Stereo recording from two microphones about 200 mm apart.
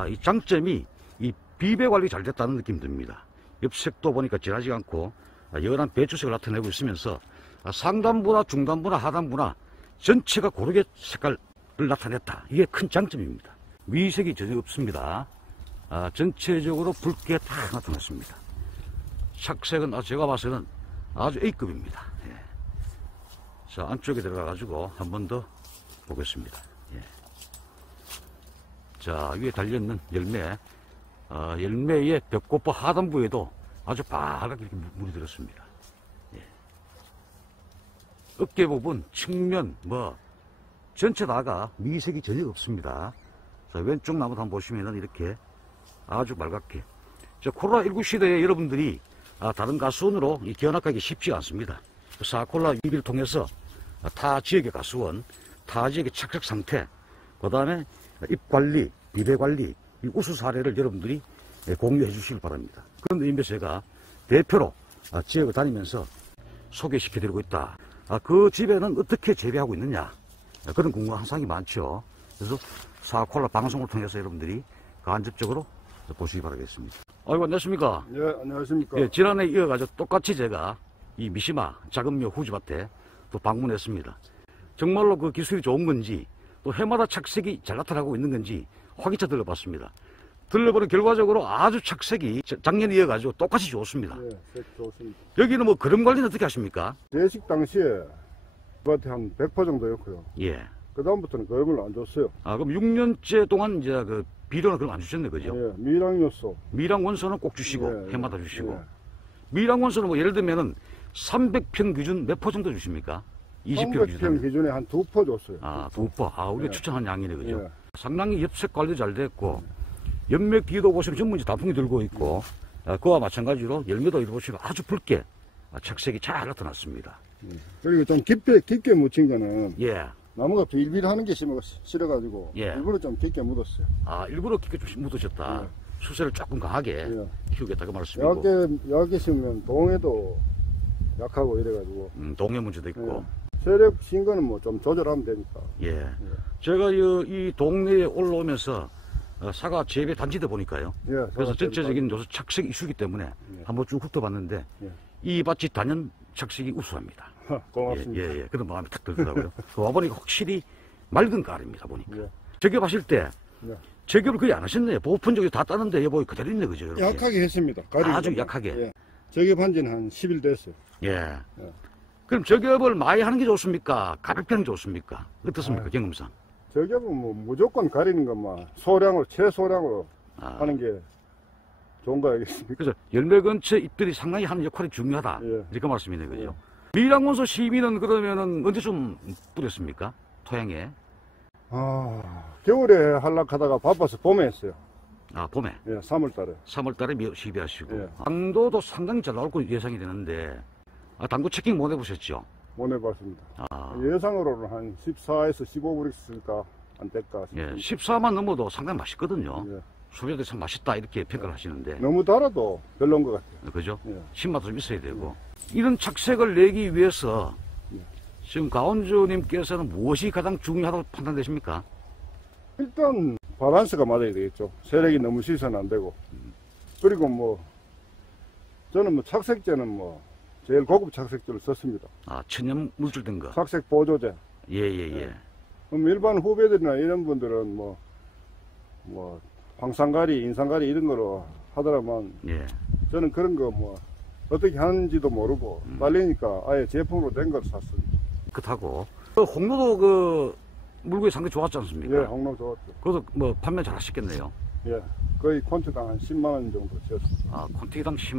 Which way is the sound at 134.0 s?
10° right (ahead or behind).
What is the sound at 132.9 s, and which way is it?
Speech, 20° left (ahead or behind).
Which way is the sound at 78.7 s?
5° right (ahead or behind).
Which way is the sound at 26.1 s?
15° left (ahead or behind).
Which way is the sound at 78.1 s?
5° left (ahead or behind).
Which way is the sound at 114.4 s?
5° left (ahead or behind).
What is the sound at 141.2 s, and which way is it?
Speech, 5° left (ahead or behind).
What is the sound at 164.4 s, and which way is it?
A man's voice, 5° right (ahead or behind).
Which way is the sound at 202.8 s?
10° left (ahead or behind).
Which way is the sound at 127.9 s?
50° left (ahead or behind).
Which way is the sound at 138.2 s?
20° left (ahead or behind).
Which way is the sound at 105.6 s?
10° left (ahead or behind).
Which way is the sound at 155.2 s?
Centre (ahead or behind).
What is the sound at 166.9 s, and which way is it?
Speech, 45° left (ahead or behind).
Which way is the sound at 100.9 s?
10° left (ahead or behind).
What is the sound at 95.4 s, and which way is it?
Speech, centre (ahead or behind).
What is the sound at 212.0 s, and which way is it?
Speech, 10° left (ahead or behind).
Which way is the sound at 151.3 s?
Centre (ahead or behind).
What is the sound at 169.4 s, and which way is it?
Speech, 40° left (ahead or behind).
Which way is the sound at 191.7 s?
10° left (ahead or behind).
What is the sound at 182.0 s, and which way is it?
Speech, 10° left (ahead or behind).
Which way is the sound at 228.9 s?
10° left (ahead or behind).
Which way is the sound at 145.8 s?
Centre (ahead or behind).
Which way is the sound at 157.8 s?
10° right (ahead or behind).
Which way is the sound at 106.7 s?
5° right (ahead or behind).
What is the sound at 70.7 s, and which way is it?
Speech, 20° right (ahead or behind).